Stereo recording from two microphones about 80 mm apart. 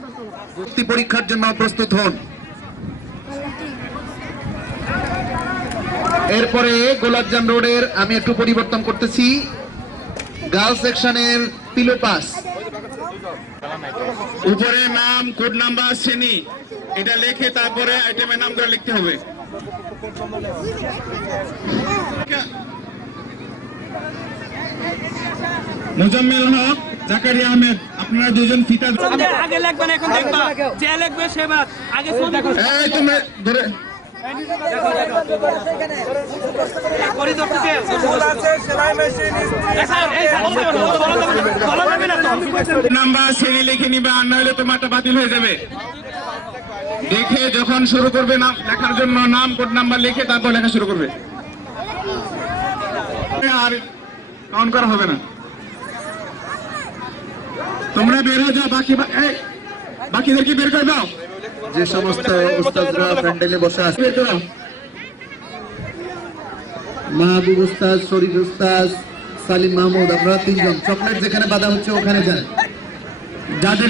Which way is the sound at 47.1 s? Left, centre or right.
Right.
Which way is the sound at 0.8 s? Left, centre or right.
Right.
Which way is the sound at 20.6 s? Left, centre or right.
Right.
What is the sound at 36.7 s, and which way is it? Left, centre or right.
Speech, left.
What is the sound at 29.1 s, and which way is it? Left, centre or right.
A man's voice, right.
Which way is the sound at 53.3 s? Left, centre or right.
Right.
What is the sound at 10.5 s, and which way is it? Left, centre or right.
A man's voice, centre.